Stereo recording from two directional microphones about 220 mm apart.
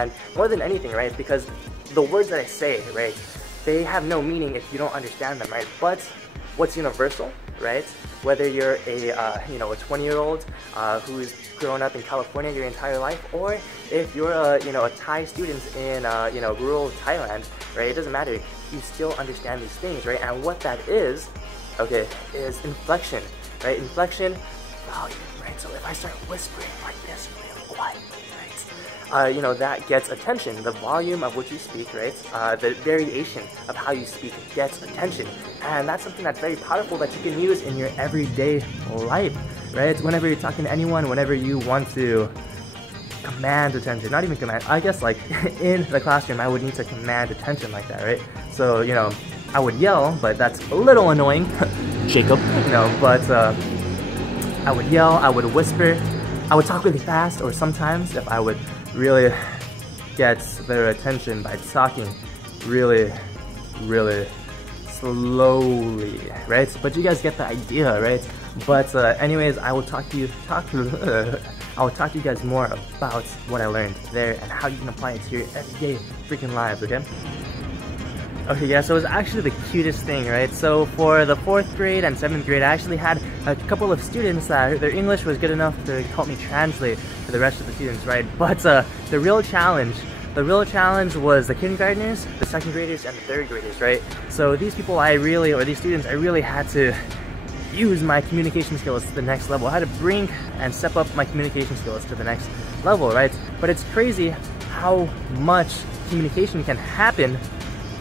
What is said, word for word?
And more than anything, right, because the words that I say, right, they have no meaning if you don't understand them, right? But what's universal, right? Whether you're a uh, you know a twenty year old uh, who's grown up in California your entire life, or if you're a you know a Thai student in uh, you know rural Thailand, right? It doesn't matter. You still understand these things, right? And what that is, okay, is inflection, right? Inflection, volume, right? So if I start whispering like this real quietly, right? Uh, you know that gets attention. The volume of what you speak, right? Uh, the variation of how you speak gets attention, and that's something that's very powerful that you can use in your everyday life, right? Whenever you're talking to anyone, whenever you want to command attention, not even command, I guess like in the classroom I would need to command attention like that, right? So, you know, I would yell, but that's a little annoying, Jacob, you know, but uh, I would yell, I would whisper, I would talk really fast, or sometimes if I would really get their attention by talking really, really slowly, right? But you guys get the idea, right? But uh, anyways, I will talk to you, talk to, I will talk to you guys more about what I learned there and how you can apply it to your everyday freaking lives, okay? Okay, yeah, so it was actually the cutest thing, right? So for the fourth grade and seventh grade, I actually had a couple of students that their English was good enough to help me translate for the rest of the students, right? But uh, the real challenge, the real challenge was the kindergartners, the second graders, and the third graders, right? So these people I really, or these students, I really had to use my communication skills to the next level. I had to bring and step up my communication skills to the next level, right? But it's crazy how much communication can happen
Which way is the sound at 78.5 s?
10° left (ahead or behind).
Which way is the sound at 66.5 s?
15° left (ahead or behind).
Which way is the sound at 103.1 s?
10° left (ahead or behind).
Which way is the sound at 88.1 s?
5° left (ahead or behind).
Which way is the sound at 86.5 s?
5° left (ahead or behind).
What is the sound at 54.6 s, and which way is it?
Speech, 10° left (ahead or behind).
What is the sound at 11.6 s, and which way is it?
Speech, 10° left (ahead or behind).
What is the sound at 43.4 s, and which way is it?
Speech, 10° left (ahead or behind).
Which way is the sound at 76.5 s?
10° left (ahead or behind).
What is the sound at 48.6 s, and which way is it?
Speech, 10° left (ahead or behind).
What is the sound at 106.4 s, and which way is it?
Speech, 10° left (ahead or behind).